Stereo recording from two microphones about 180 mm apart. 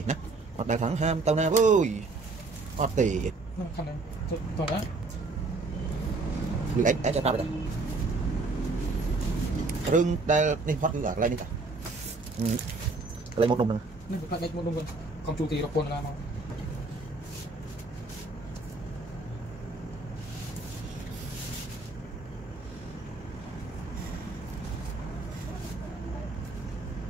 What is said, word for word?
นะอดได้ครั้งห้ามเต้าหน้าเว้ยอดตีคันนั้นตัวนั้นหรือไอ้ไอ้จะทำอะไรเรื่องได้นี่พอดคืออะไรนี่จ้ะอะไรหมดนมนึงนี่เป็นอะไรหมดนมนึงของจูตีเราควรอะไรมั้ง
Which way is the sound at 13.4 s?
30° right (ahead or behind).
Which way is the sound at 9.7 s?
45° right (ahead or behind).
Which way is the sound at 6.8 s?
40° right (ahead or behind).